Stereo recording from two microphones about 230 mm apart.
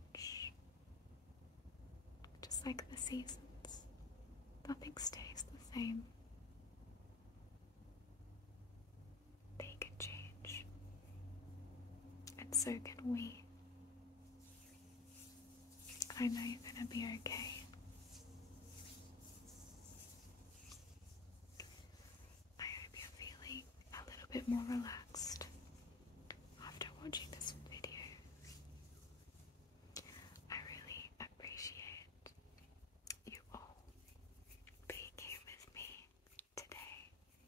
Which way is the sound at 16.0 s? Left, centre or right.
Centre.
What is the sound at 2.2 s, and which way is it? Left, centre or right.
Whispering, centre.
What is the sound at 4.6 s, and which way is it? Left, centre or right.
Speech, centre.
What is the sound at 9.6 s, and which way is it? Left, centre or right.
Whispering, centre.